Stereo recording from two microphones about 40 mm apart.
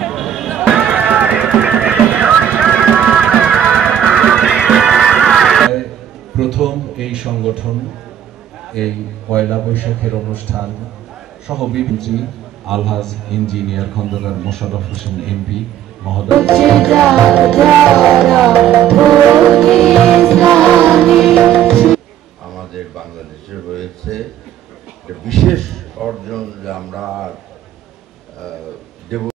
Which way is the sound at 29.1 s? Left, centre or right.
Centre.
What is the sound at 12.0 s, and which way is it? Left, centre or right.
A man's voice, centre.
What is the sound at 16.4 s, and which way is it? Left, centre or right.
Music, centre.